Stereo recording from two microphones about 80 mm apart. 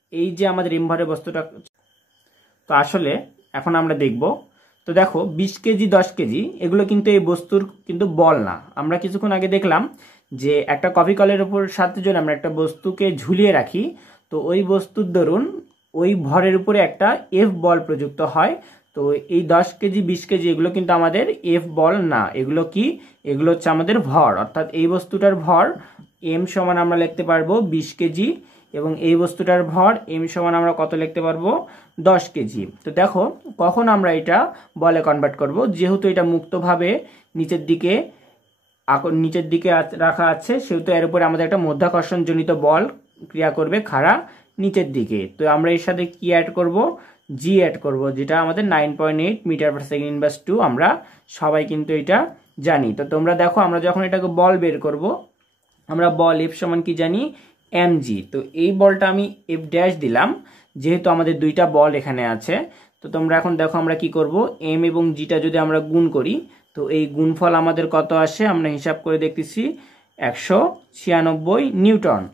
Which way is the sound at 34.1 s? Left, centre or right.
Centre.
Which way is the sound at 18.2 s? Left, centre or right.
Left.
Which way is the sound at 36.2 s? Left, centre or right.
Centre.